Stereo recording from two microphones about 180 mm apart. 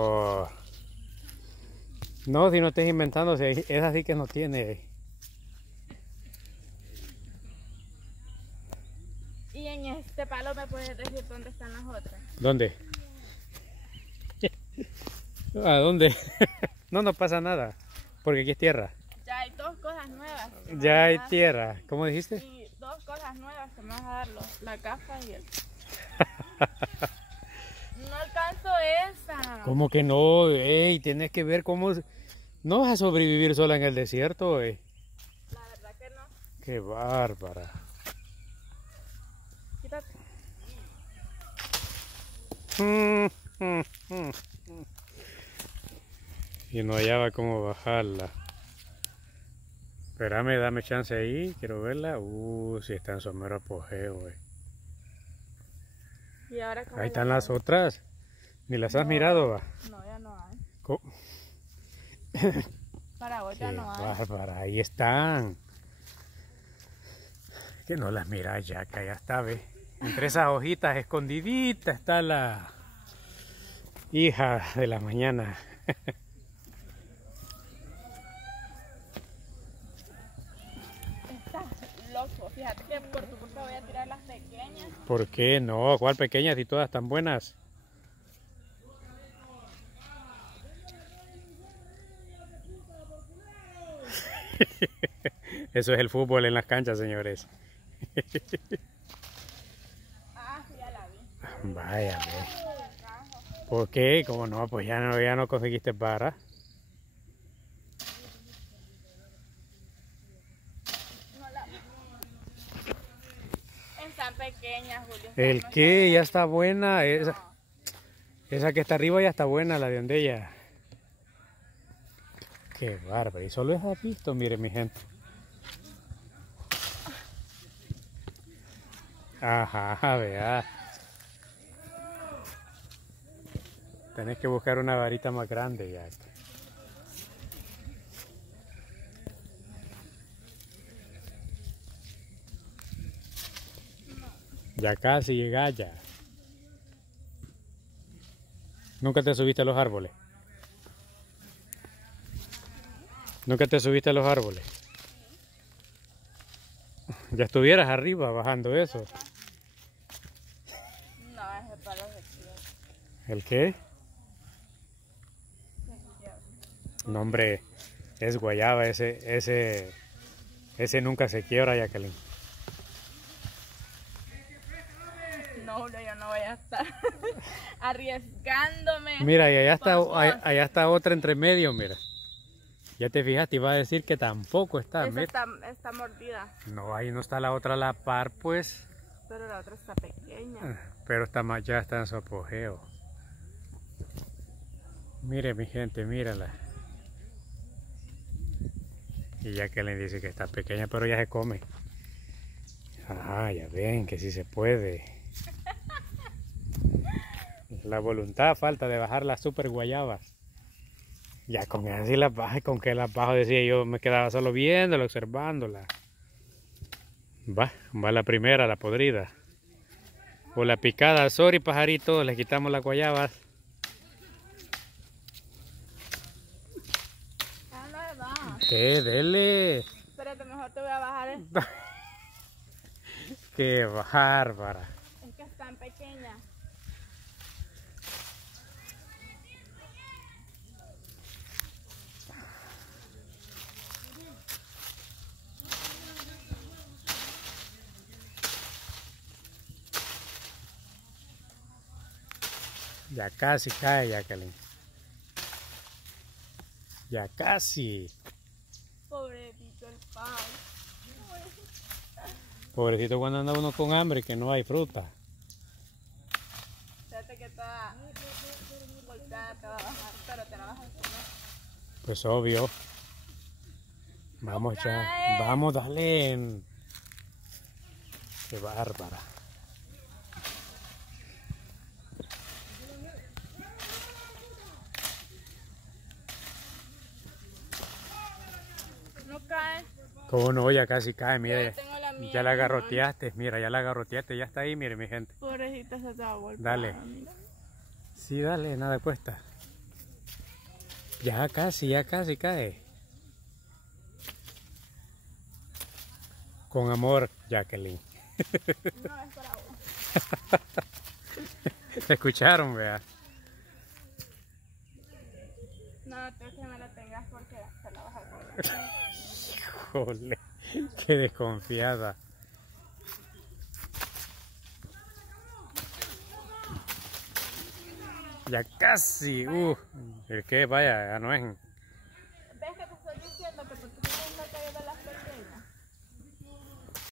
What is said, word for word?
Oh. No, si no estés inventándose, es así que no tiene. Y en este palo me puedes decir dónde están las otras. ¿Dónde? ¿A dónde? No, no pasa nada, porque aquí es tierra. Ya hay dos cosas nuevas. Ya hay tierra, ¿cómo dijiste? Y dos cosas nuevas que me vas a dar, la gafa y el... No alcanzo esa. ¿Cómo que no? Ey, tienes que ver cómo... No vas a sobrevivir sola en el desierto, ey. La verdad que no. Qué bárbara. Quítate. Mm, mm, mm, mm. Y no hallaba cómo bajarla. Espérame, dame chance ahí, quiero verla. Uh, si está en su mero apogeo, ey. ¿Y ahora cómo? Ahí están las otras. ¿Ni las has no, mirado, va? No, ya no hay. ¿Cómo? Para vos ya no hay. Bárbara, ahí están. Que no las miras ya, que ya está, ve. Entre esas hojitas escondiditas está la hija de la mañana. Estás loco, fíjate que por tu culpa voy a tirar las pequeñas. ¿Por qué no? ¿Cuál pequeñas si todas están buenas? Eso es el fútbol en las canchas, señores. Ah, sí, ya la vi. Vaya, ve. ¿Por qué? ¿Cómo no? Pues ya no, ya no conseguiste vara. No la... Están pequeñas, Julio. ¿El qué? Ya está buena. Esa, no. Esa que está arriba ya está buena, la de ondella. Qué bárbaro, y solo es visto, mire mi gente. Ajá, vea. Tenés que buscar una varita más grande ya. Ya casi llega ya. ¿Nunca te subiste a los árboles? ¿Nunca te subiste a los árboles? Ya estuvieras arriba bajando eso. No, es el palo de izquierda. ¿El qué? No, hombre, es guayaba ese, ese, Ese nunca se quiebra, Jacqueline. No, Julio, yo no voy a estar arriesgándome. Mira, y allá está, allá, allá está otra entre medio, mira. Ya te fijaste, iba a decir que tampoco está. Esa está, está mordida. No, ahí no está la otra a la par, pues. Pero la otra está pequeña. Pero está más, ya está en su apogeo. Mire, mi gente, mírala. Y ya que le dice que está pequeña, pero ya se come. Ah, ya ven que sí se puede. La voluntad falta de bajar las super guayabas. Ya con así las bajo, con que las bajo, decía yo, me quedaba solo viéndola, observándola. Va, va la primera, la podrida. O la picada, sorry pajarito, le quitamos las guayabas. Ah, no va. ¿Qué? Dele. Espérate, mejor te voy a bajar esto. Qué bárbara. Es que están pequeñas. Ya casi cae, Jacqueline. Ya casi. Pobrecito el pan. Pobrecito cuando anda uno con hambre y que no hay fruta. Fíjate que está golpeada, te va a bajar, pero te la vas a comer. Pues obvio. Vamos ya. Vamos, dale. Qué bárbara. Cae. ¿Cómo no? Ya casi cae, mira, ya, la mía, ya la agarroteaste, mira, ya la agarroteaste, ya está ahí, mire mi gente. Pobrecita, se te va a volver. Dale. Mira. Sí, dale, nada cuesta. Ya casi, ya casi cae. Con amor, Jacqueline. No, es para vos. ¿Te escucharon, vea? No, tú que me la tengas porque se la vas a cobrar. Híjole, qué desconfiada. Ya casi, uh, el que vaya, ya no es. ¿Ves que te estoy diciendo que porque no está cayendo las pequeñas?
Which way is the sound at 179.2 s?
20° left (ahead or behind).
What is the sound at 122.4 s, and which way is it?
Speech, 20° left (ahead or behind).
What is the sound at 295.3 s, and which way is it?
Speech, 45° right (ahead or behind).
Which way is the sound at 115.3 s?
15° left (ahead or behind).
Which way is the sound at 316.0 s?
Centre (ahead or behind).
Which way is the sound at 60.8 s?
15° left (ahead or behind).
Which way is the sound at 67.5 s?
20° left (ahead or behind).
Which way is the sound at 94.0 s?
15° left (ahead or behind).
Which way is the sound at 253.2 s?
20° left (ahead or behind).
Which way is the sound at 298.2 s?
15° left (ahead or behind).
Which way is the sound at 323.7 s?
Centre (ahead or behind).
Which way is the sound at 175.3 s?
5° left (ahead or behind).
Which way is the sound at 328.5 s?
20° left (ahead or behind).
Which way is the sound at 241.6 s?
5° left (ahead or behind).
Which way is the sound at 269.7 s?
5° left (ahead or behind).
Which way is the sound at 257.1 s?
25° left (ahead or behind).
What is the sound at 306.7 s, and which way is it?
Speech, 30° left (ahead or behind).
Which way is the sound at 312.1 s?
20° left (ahead or behind).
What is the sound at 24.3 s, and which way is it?
Speech, 5° right (ahead or behind).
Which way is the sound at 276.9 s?
15° left (ahead or behind).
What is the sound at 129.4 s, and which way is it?
Speech, 20° left (ahead or behind).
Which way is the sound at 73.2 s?
30° left (ahead or behind).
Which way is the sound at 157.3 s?
10° left (ahead or behind).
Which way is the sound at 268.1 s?
10° left (ahead or behind).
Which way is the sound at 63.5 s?
20° left (ahead or behind).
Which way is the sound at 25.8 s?
10° left (ahead or behind).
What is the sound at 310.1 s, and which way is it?
Speech, 25° left (ahead or behind).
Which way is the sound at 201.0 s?
10° left (ahead or behind).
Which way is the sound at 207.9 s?
10° left (ahead or behind).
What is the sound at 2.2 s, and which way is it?
Speech, 20° left (ahead or behind).